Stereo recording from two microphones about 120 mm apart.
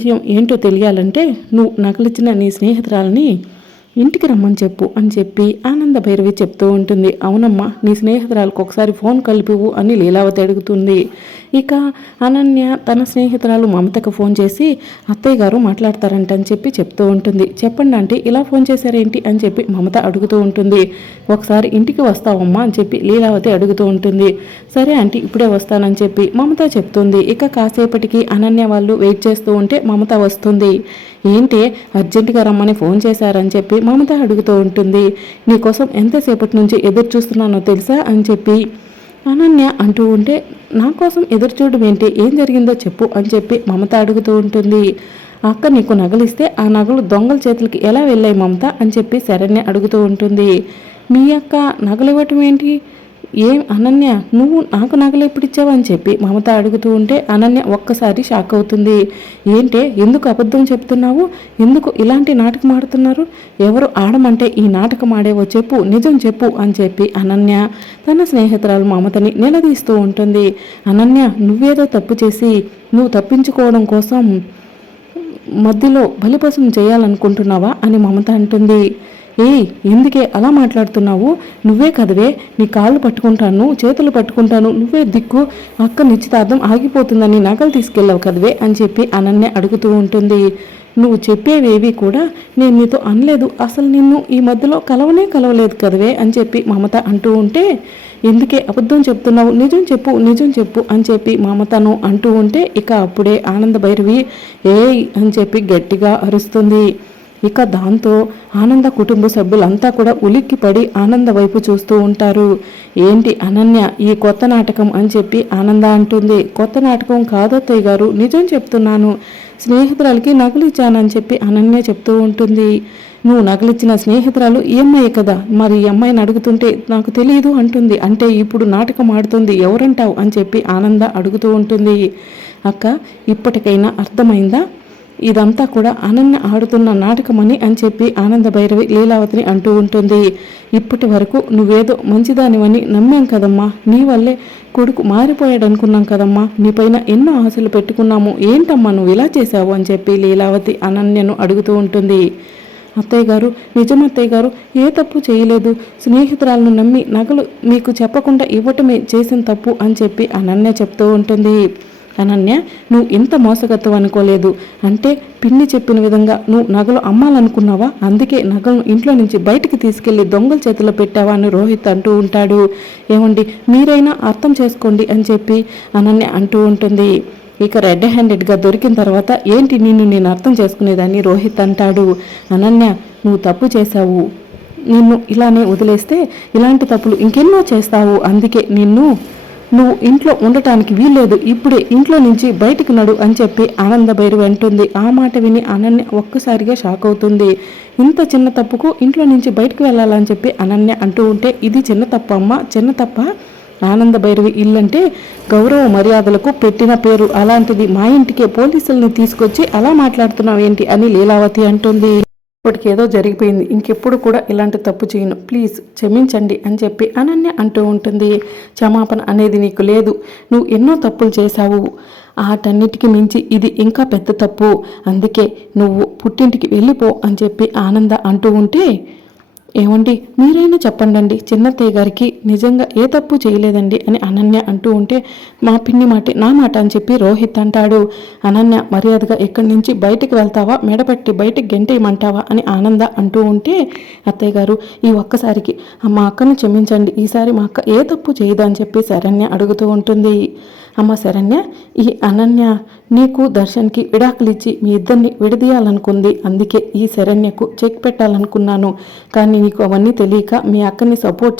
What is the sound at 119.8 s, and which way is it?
Speech, 25° left (ahead or behind).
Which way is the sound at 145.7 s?
10° left (ahead or behind).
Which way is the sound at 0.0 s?
20° left (ahead or behind).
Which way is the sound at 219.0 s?
10° left (ahead or behind).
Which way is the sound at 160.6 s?
20° left (ahead or behind).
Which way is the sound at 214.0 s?
5° left (ahead or behind).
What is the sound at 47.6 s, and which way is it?
A woman's voice, 20° left (ahead or behind).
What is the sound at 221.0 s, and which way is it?
A woman's voice, 25° left (ahead or behind).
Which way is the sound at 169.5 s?
30° left (ahead or behind).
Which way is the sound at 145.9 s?
25° left (ahead or behind).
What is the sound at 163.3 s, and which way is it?
A woman's voice, 15° left (ahead or behind).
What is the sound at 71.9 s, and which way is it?
A woman's voice, 20° left (ahead or behind).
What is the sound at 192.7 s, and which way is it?
Speech, 25° left (ahead or behind).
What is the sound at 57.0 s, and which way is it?
Speech, 25° left (ahead or behind).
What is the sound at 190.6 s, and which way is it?
Speech, 20° left (ahead or behind).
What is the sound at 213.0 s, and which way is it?
A woman's voice, 10° left (ahead or behind).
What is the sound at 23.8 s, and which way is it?
A woman's voice, 15° left (ahead or behind).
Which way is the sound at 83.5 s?
10° left (ahead or behind).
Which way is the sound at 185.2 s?
20° left (ahead or behind).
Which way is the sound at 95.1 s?
25° left (ahead or behind).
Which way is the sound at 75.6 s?
20° left (ahead or behind).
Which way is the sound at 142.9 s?
25° left (ahead or behind).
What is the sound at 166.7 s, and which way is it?
Speech, 25° left (ahead or behind).